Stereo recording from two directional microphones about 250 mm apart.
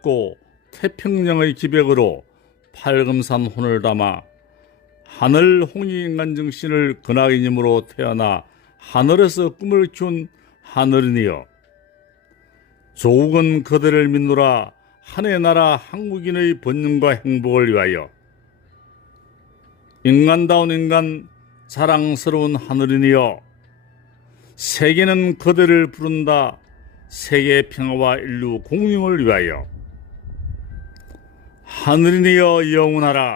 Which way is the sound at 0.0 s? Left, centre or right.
Left.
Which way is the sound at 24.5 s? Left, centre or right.
Left.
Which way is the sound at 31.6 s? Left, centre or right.
Left.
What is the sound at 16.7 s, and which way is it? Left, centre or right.
Speech, left.